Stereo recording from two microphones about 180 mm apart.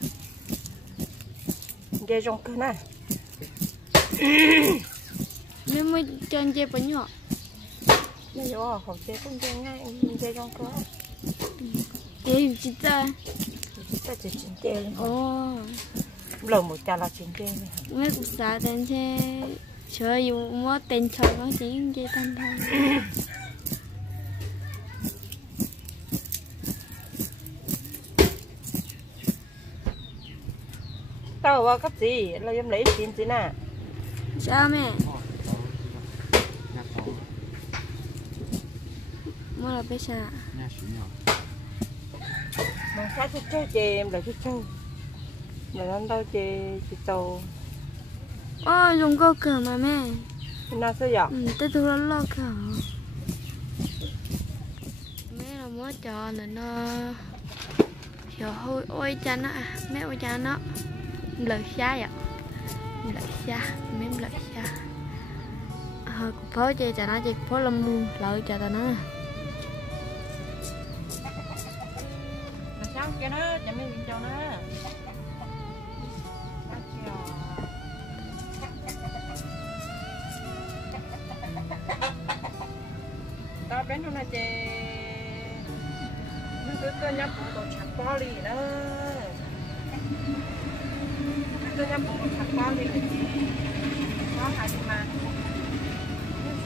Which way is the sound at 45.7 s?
10° left (ahead or behind).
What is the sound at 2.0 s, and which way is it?
Speech, 10° right (ahead or behind).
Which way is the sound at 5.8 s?
30° left (ahead or behind).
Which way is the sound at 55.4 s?
Centre (ahead or behind).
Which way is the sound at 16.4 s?
5° right (ahead or behind).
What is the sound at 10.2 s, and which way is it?
Speech, 10° right (ahead or behind).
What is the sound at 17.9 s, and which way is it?
Speech, 30° left (ahead or behind).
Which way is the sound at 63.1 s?
5° left (ahead or behind).